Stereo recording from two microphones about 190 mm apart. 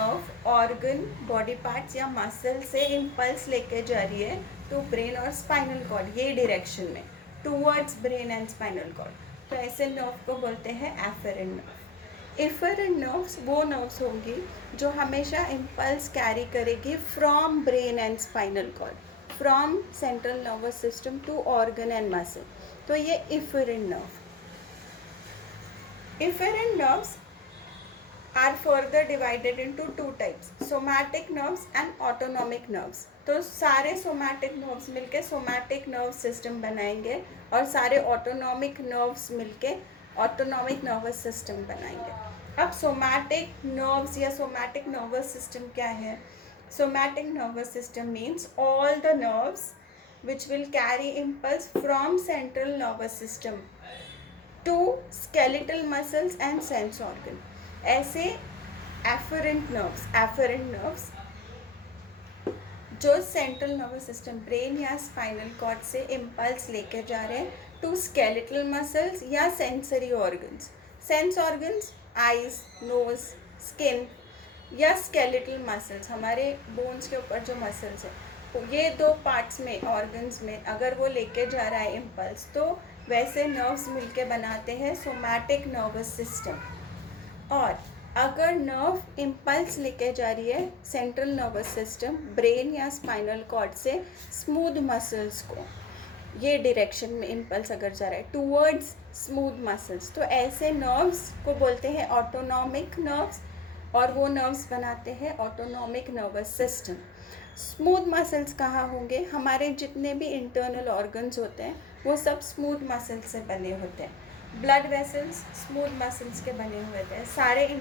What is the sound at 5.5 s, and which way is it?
A woman's voice, 50° left (ahead or behind).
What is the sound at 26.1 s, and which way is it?
A woman's voice, 55° left (ahead or behind).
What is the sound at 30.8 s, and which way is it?
A woman's voice, 55° left (ahead or behind).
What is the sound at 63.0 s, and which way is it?
A woman's voice, 55° left (ahead or behind).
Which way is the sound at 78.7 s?
50° left (ahead or behind).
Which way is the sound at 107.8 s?
45° left (ahead or behind).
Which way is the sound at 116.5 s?
55° left (ahead or behind).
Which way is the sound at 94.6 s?
45° left (ahead or behind).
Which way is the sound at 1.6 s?
50° left (ahead or behind).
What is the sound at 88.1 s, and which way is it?
A woman's voice, 50° left (ahead or behind).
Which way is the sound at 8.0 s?
50° left (ahead or behind).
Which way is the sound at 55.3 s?
55° left (ahead or behind).